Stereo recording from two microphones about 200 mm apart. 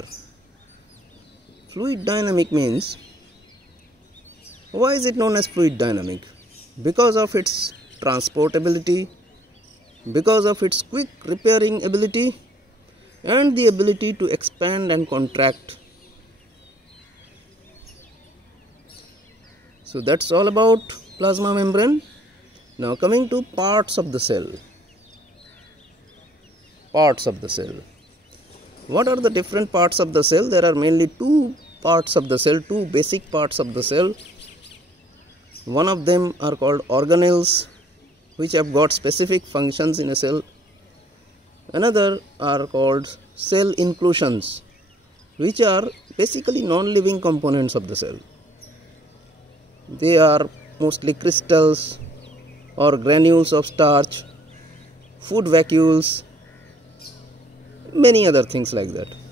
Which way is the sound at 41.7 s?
20° right (ahead or behind).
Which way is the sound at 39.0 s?
20° right (ahead or behind).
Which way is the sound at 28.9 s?
20° right (ahead or behind).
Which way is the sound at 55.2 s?
20° right (ahead or behind).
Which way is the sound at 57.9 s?
25° right (ahead or behind).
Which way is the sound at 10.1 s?
20° right (ahead or behind).